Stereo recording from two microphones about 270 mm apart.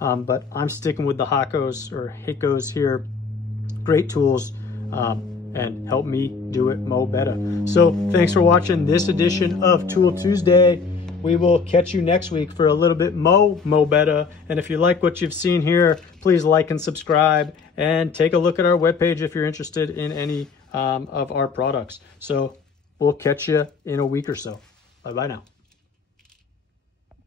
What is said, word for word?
um, but I'm sticking with the Hakos or Hakos here. Great tools um, and help me do it mo better. So thanks for watching this edition of Tool Tuesday. We will catch you next week for a little bit mo, mo better. And if you like what you've seen here, please like and subscribe and take a look at our webpage if you're interested in any um, of our products. So we'll catch you in a week or so. Bye-bye now.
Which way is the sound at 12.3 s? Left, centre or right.
Centre.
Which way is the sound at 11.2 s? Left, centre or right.
Left.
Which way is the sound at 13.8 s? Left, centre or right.
Centre.